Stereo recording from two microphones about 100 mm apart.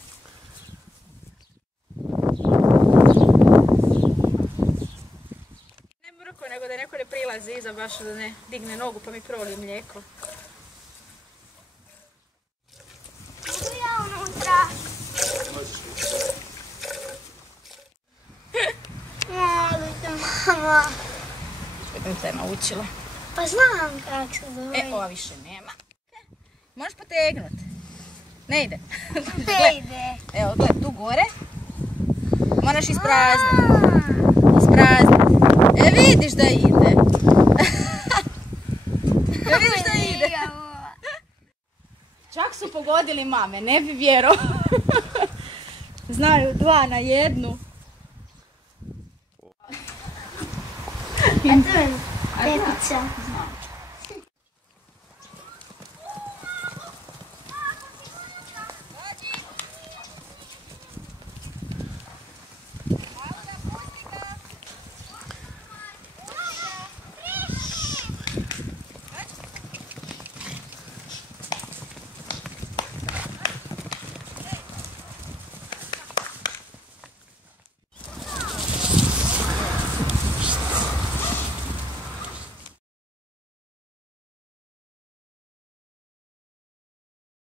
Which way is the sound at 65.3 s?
Centre (ahead or behind).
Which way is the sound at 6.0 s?
10° left (ahead or behind).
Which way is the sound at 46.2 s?
60° right (ahead or behind).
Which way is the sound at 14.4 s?
Centre (ahead or behind).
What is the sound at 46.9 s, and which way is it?
Speech, 55° right (ahead or behind).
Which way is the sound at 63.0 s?
45° right (ahead or behind).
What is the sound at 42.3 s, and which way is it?
A woman's voice, 45° right (ahead or behind).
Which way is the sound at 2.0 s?
25° right (ahead or behind).